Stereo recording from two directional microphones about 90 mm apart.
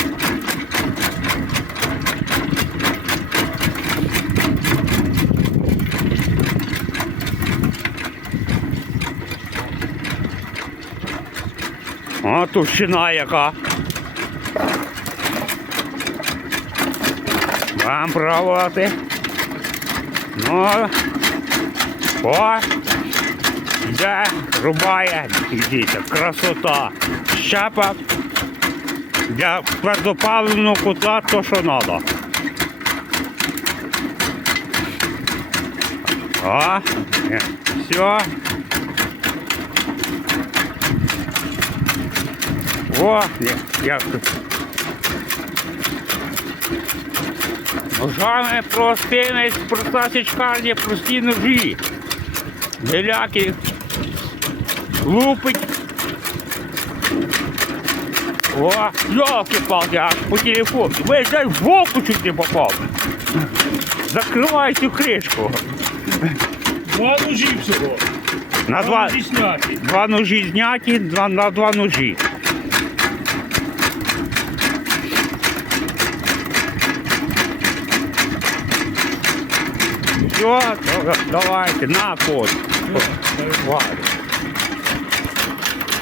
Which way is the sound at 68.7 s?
10° left (ahead or behind).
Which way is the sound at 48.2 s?
20° left (ahead or behind).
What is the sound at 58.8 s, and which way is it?
Speech, 25° left (ahead or behind).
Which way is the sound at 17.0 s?
Centre (ahead or behind).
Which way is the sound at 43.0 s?
20° left (ahead or behind).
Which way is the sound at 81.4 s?
20° left (ahead or behind).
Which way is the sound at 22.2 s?
Centre (ahead or behind).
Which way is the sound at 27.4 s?
10° left (ahead or behind).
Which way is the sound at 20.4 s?
5° left (ahead or behind).